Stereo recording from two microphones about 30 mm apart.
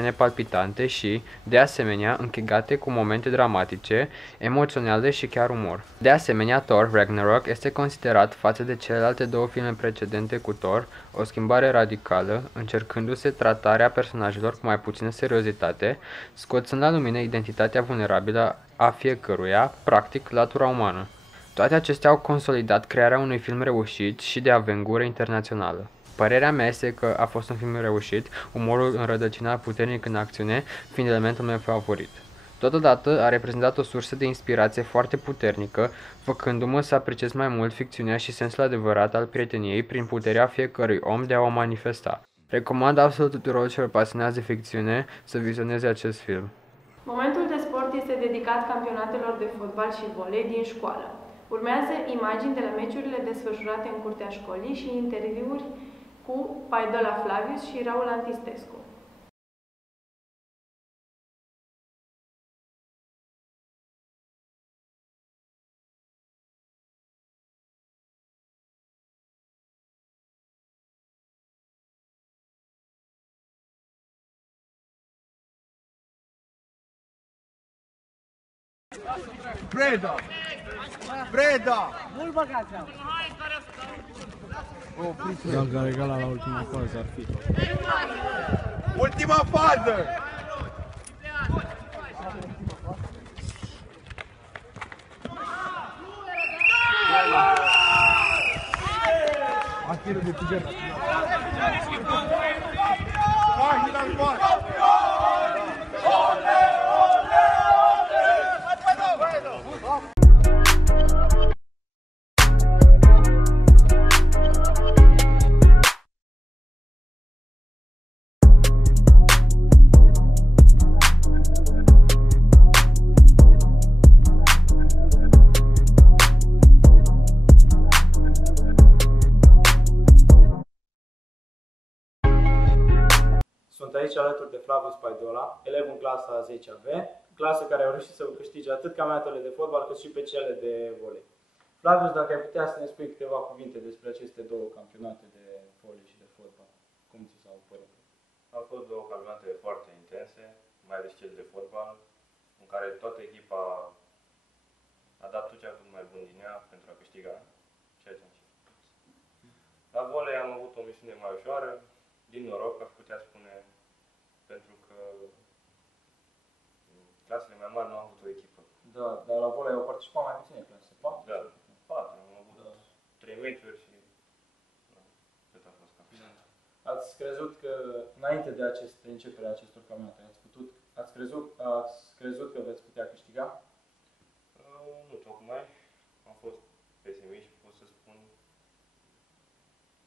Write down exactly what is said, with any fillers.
palpitante și, de asemenea, închegate cu momente dramatice, emoționale și chiar umor. De asemenea, Thor Ragnarok este considerat, față de celelalte două filme precedente cu Thor, o schimbare radicală, încercându-se tratarea personajelor cu mai puțină seriozitate, scoțând la lumină identitatea vulnerabilă a fiecăruia, practic latura umană. Toate acestea au consolidat crearea unui film reușit și de avengură internațională. Părerea mea este că a fost un film reușit, umorul înrădăcinat puternic în acțiune fiind elementul meu favorit. Totodată a reprezentat o sursă de inspirație foarte puternică, făcându-mă să apreciez mai mult ficțiunea și sensul adevărat al prieteniei prin puterea fiecărui om de a o manifesta. Recomand absolut tuturor celor pasionați de ficțiune să vizioneze acest film. Momentul de sport este dedicat campionatelor de fotbal și volei din școală. Urmează imagini de la meciurile desfășurate în curtea școlii și interviuri cu Paidola Flavius și Raul Antistescu. Breda! Breda! Mult băgați am! Dacă regala la ultima fază ar fi. Ultima fază! Achirul de tiger. Hai, la spate! Sunt aici alături de Flavius Paidola, elev în clasa a zecea B, clasă care a reușit să câștige atât campionatele de fotbal cât și pe cele de volei. Flavius, dacă ai putea să ne spui câteva cuvinte despre aceste două campionate de volei și de fotbal, cum ți s-au părut? Au fost două campionate foarte intense, mai ales cel de fotbal, în care toată echipa a dat tot ce a făcut mai bun din ea pentru a câștiga ceea ce am știut. La volei am avut o misiune mai ușoară, din noroc, aș putea spune, pentru că clasele mai mari nu au avut o echipă. Da, dar la volei au participat mai puține clase, patru? Da, patru. Am avut da. trei meciuri și da, cât a fost campionat. Ați crezut că, înainte de aceste începerea acestor campionate, ați putut, ați crezut, ați crezut că veți putea câștiga? Uh, nu tocmai. Am fost pesimist, pot să spun.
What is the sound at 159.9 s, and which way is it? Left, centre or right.
A man's voice, centre.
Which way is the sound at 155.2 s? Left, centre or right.
Centre.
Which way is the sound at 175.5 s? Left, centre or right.
Centre.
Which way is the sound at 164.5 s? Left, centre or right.
Centre.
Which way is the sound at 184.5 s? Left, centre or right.
Centre.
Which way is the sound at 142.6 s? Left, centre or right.
Centre.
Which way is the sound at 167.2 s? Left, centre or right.
Centre.